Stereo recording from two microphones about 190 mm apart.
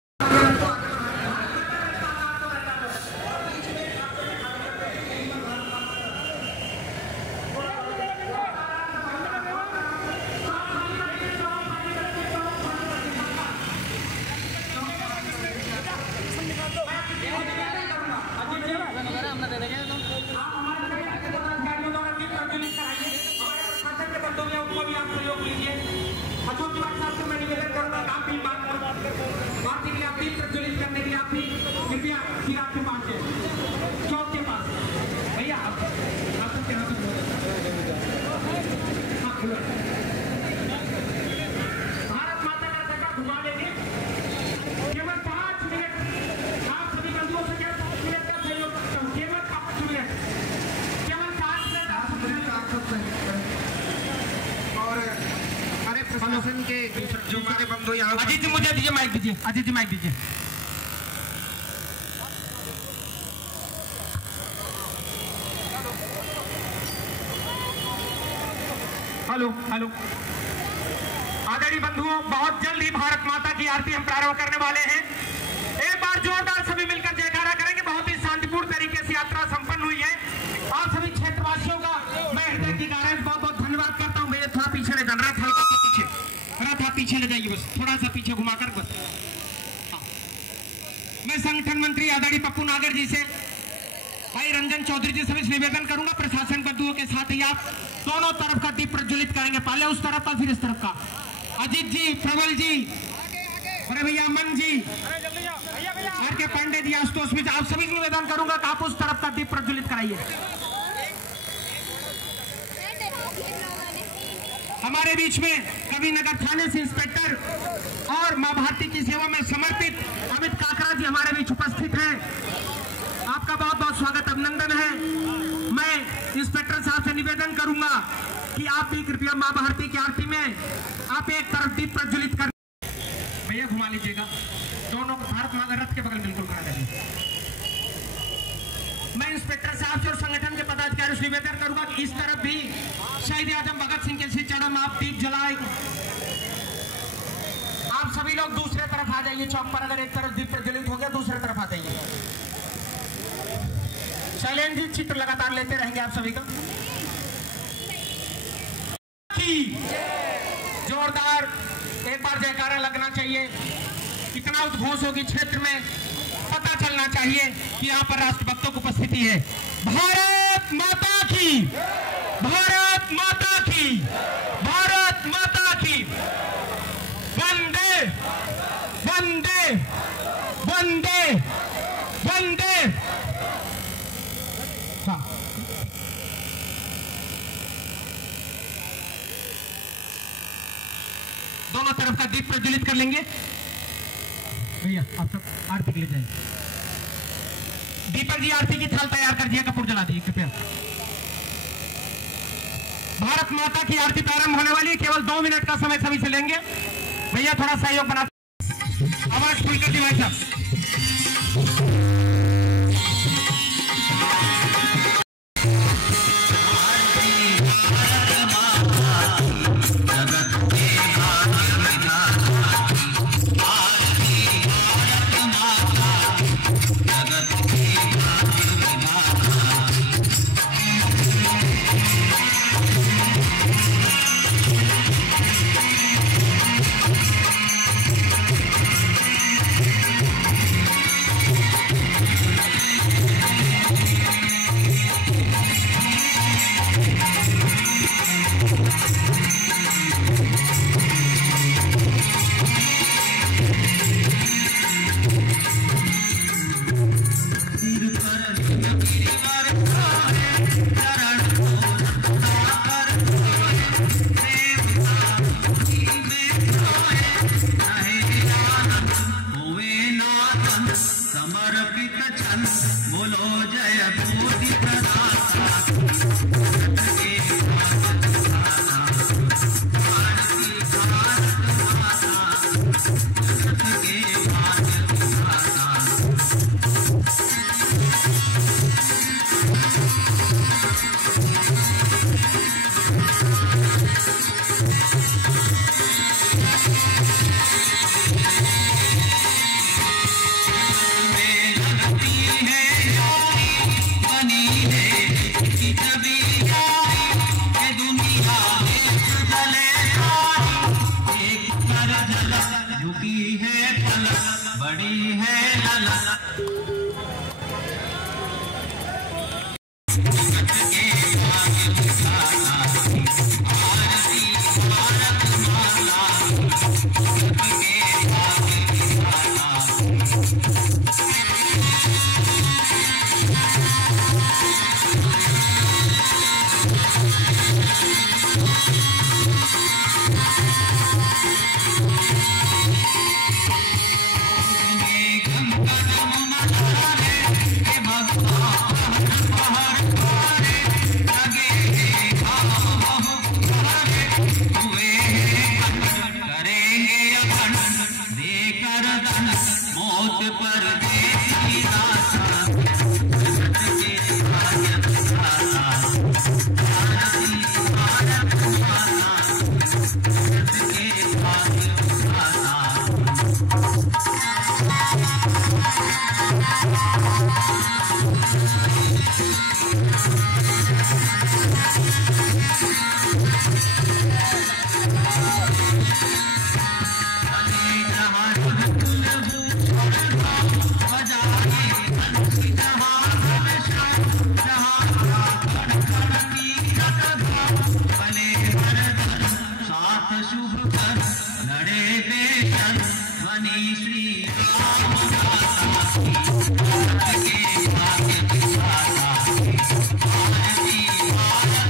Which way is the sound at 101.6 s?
50° left (ahead or behind).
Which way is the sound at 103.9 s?
65° left (ahead or behind).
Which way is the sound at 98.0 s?
30° left (ahead or behind).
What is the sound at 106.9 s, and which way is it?
A man's voice, 80° left.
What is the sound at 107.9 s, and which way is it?
A man's voice, 30° left (ahead or behind).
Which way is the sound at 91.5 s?
60° left (ahead or behind).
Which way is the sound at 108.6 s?
10° left (ahead or behind).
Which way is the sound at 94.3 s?
55° left (ahead or behind).